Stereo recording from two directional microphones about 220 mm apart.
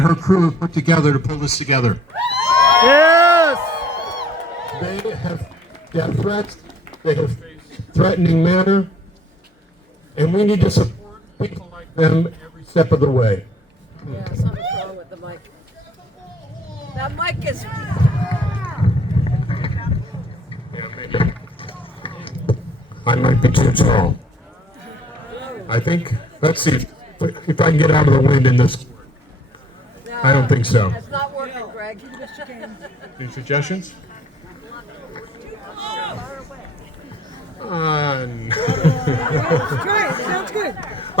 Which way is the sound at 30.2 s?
20° left (ahead or behind).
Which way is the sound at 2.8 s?
10° right (ahead or behind).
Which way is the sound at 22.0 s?
25° left (ahead or behind).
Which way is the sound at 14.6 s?
65° right (ahead or behind).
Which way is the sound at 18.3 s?
20° left (ahead or behind).